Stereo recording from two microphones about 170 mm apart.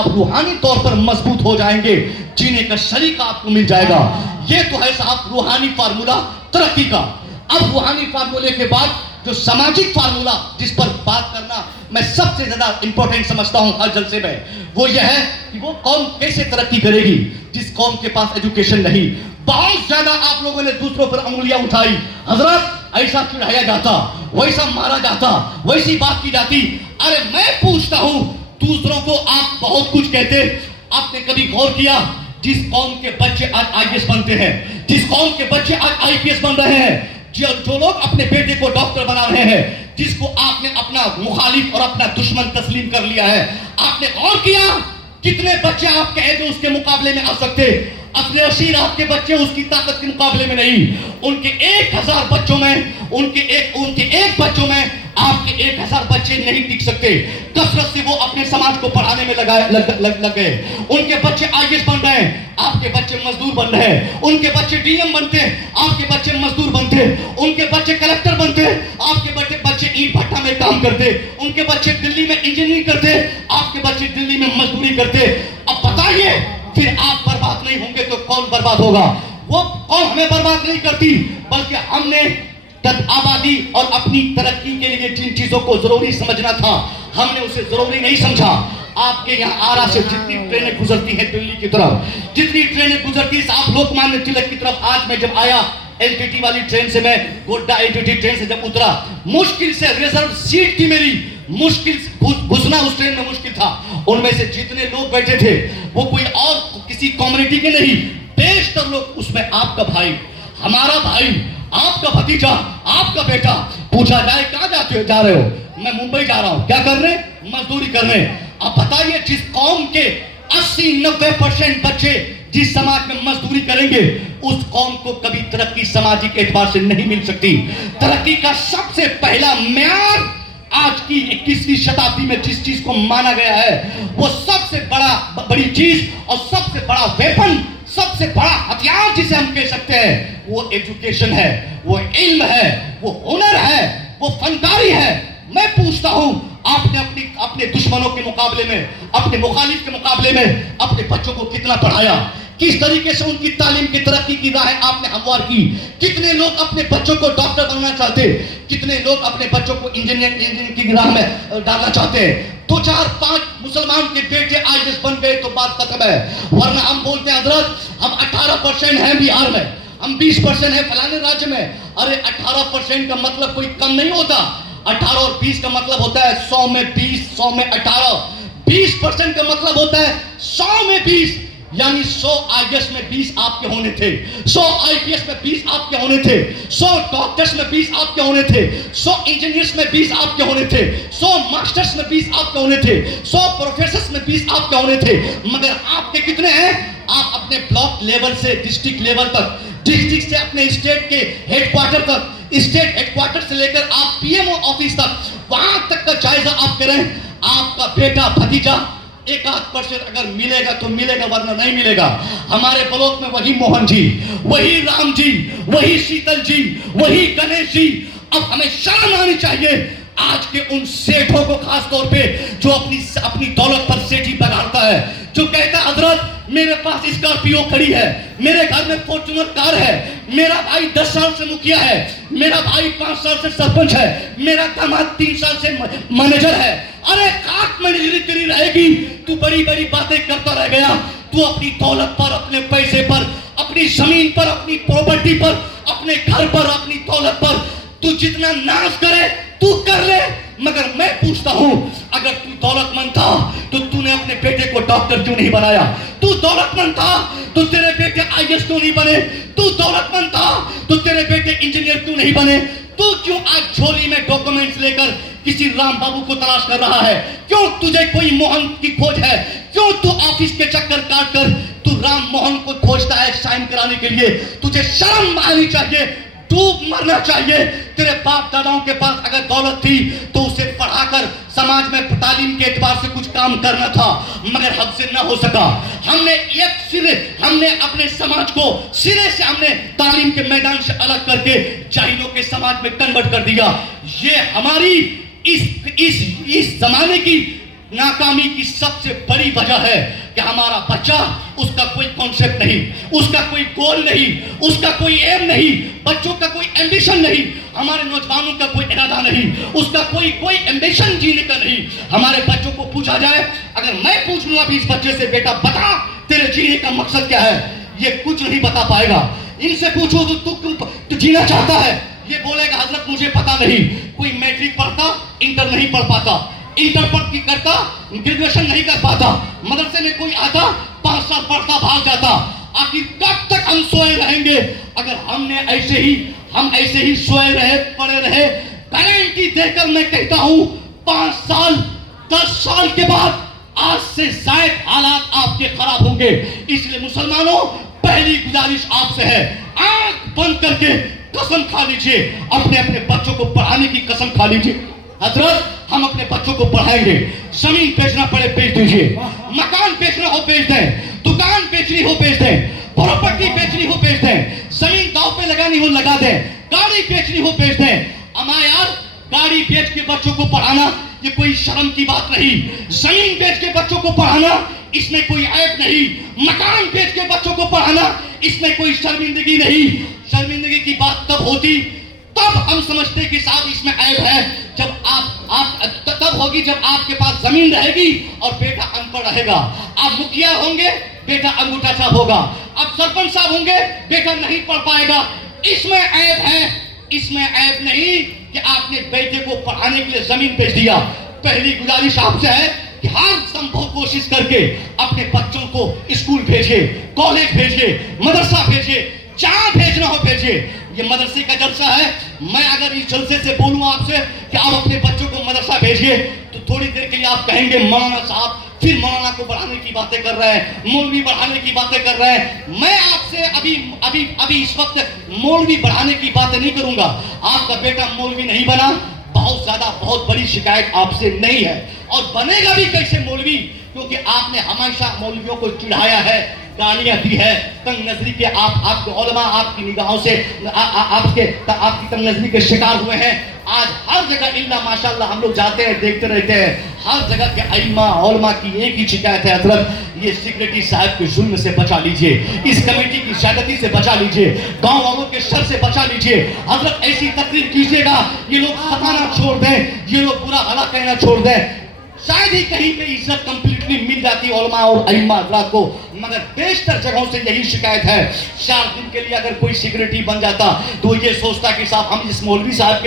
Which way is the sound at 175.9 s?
25° right (ahead or behind).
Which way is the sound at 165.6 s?
25° right (ahead or behind).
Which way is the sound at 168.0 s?
25° right (ahead or behind).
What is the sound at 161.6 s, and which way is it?
Speech, 25° right (ahead or behind).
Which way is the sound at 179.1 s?
25° right (ahead or behind).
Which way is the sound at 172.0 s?
25° right (ahead or behind).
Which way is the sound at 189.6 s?
25° right (ahead or behind).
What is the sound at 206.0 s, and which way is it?
Speech, 25° right (ahead or behind).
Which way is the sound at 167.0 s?
25° right (ahead or behind).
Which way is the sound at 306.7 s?
45° right (ahead or behind).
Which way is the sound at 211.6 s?
25° right (ahead or behind).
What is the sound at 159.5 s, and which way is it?
Speech, 25° right (ahead or behind).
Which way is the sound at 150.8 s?
25° right (ahead or behind).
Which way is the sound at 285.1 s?
45° right (ahead or behind).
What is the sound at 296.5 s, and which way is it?
A man's voice, 45° right (ahead or behind).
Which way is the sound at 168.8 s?
25° right (ahead or behind).